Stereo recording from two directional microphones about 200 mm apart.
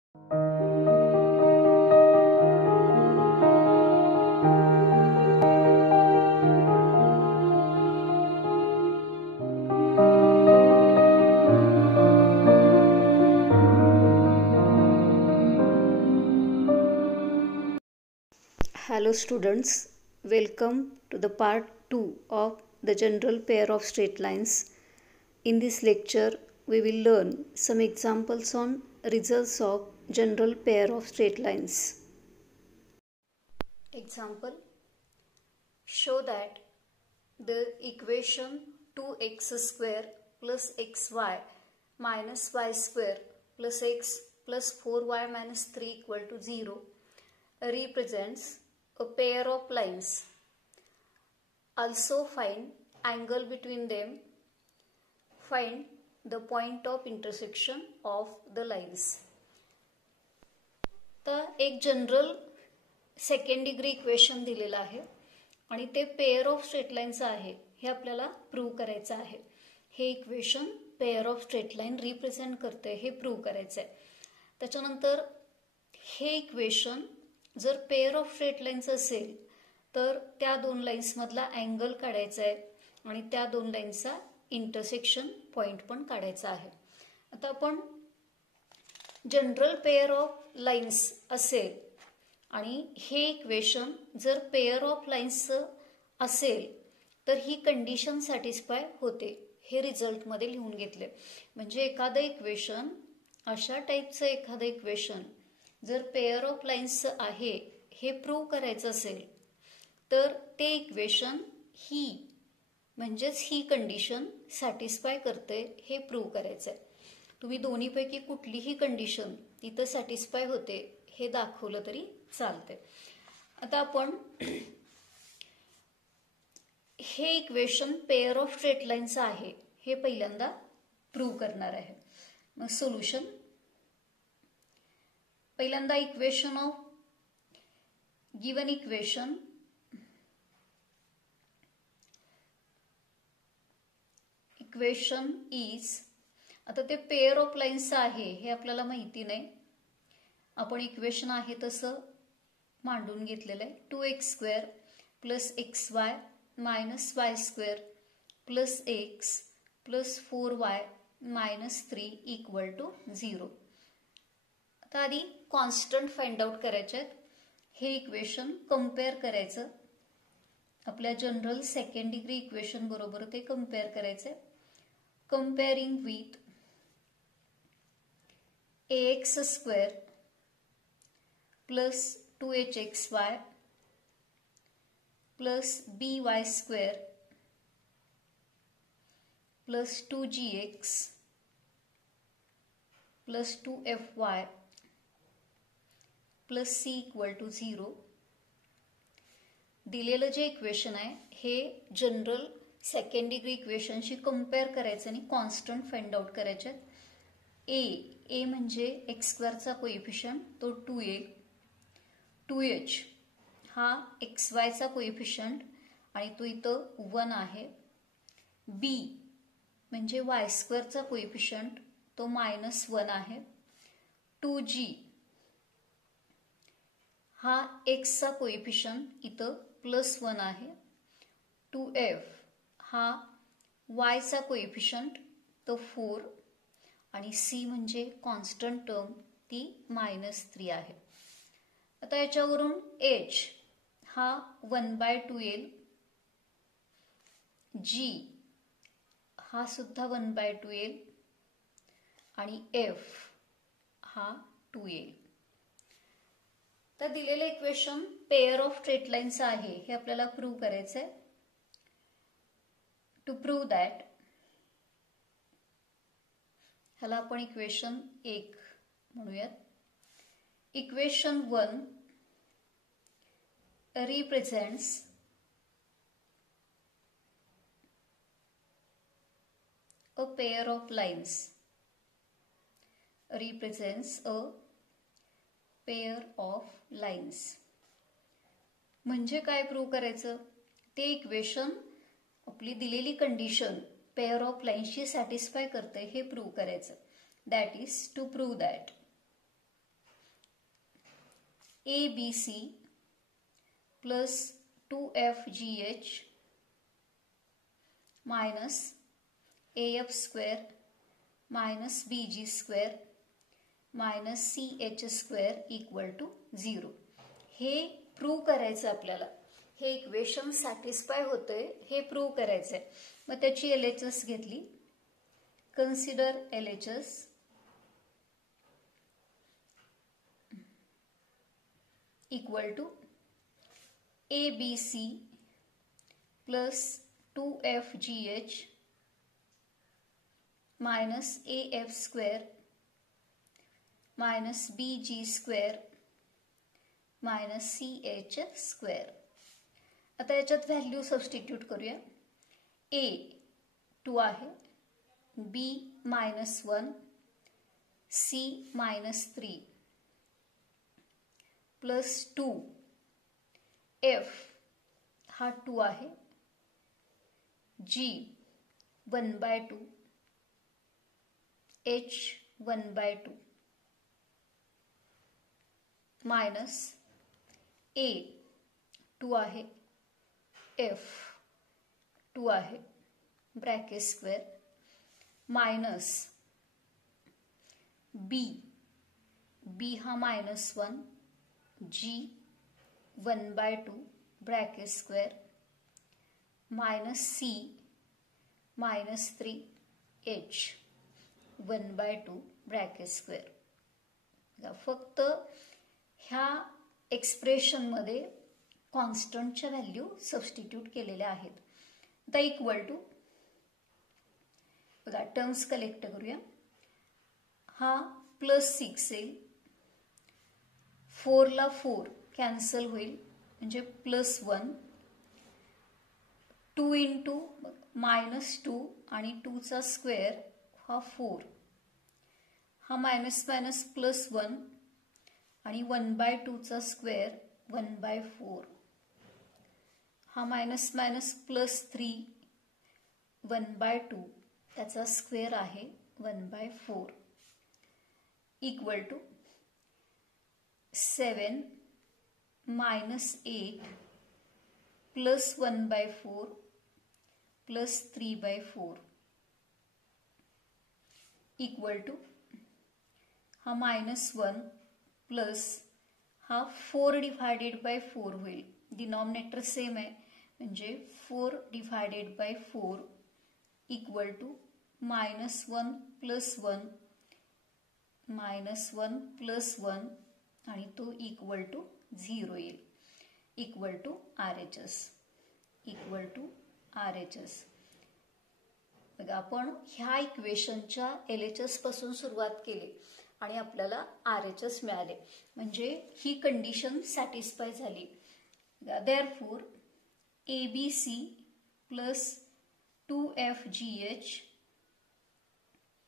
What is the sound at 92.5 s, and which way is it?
A woman's voice, 40° left (ahead or behind).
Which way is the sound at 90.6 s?
20° left (ahead or behind).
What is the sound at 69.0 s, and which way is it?
A woman's voice, 35° left (ahead or behind).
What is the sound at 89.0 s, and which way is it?
Speech, 35° left (ahead or behind).